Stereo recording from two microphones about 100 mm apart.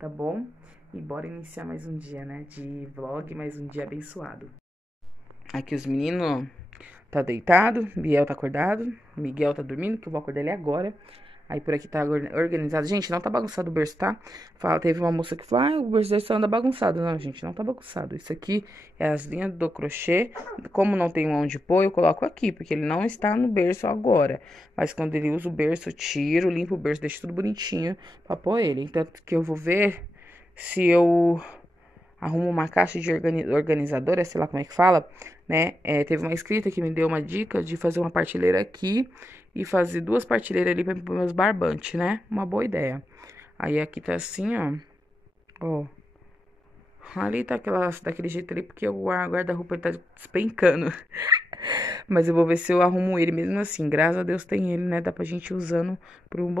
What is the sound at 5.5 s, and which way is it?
Speech, centre (ahead or behind).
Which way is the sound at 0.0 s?
10° right (ahead or behind).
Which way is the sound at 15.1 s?
55° right (ahead or behind).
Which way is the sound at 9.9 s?
30° right (ahead or behind).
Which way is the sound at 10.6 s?
55° right (ahead or behind).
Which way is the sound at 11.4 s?
40° right (ahead or behind).